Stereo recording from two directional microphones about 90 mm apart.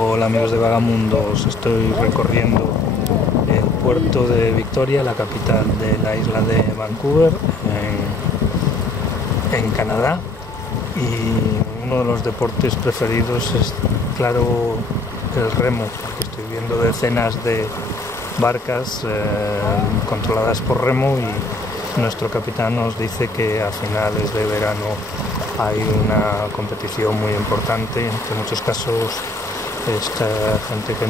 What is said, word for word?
Hola amigos de Vagamundos, estoy recorriendo el puerto de Victoria, la capital de la isla de Vancouver, en, en Canadá, y uno de los deportes preferidos es, claro, el remo, porque estoy viendo decenas de barcas eh, controladas por remo y nuestro capitán nos dice que a finales de verano hay una competición muy importante, en muchos casos esta gente que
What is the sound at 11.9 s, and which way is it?
A man's voice, 30° left (ahead or behind).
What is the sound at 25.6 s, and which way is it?
Speech, 20° left (ahead or behind).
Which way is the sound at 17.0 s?
30° left (ahead or behind).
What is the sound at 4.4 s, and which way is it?
Speech, 35° left (ahead or behind).